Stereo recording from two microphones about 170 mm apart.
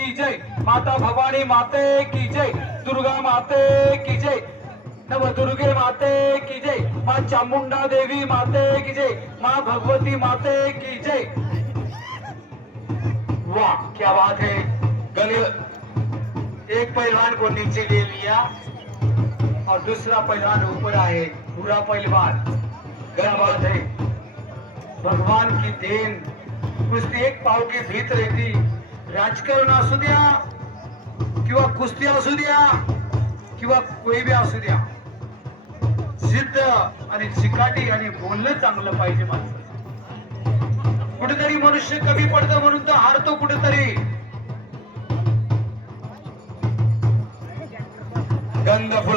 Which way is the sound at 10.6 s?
50° left (ahead or behind).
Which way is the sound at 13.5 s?
45° left (ahead or behind).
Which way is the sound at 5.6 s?
40° left (ahead or behind).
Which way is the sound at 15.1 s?
40° left (ahead or behind).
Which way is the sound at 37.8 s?
50° left (ahead or behind).